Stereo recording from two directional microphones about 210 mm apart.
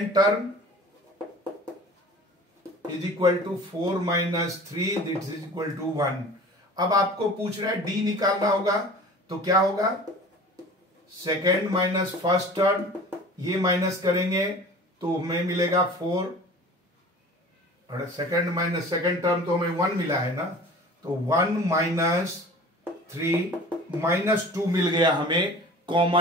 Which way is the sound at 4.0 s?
15° right (ahead or behind).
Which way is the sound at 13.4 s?
15° right (ahead or behind).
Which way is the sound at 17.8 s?
20° right (ahead or behind).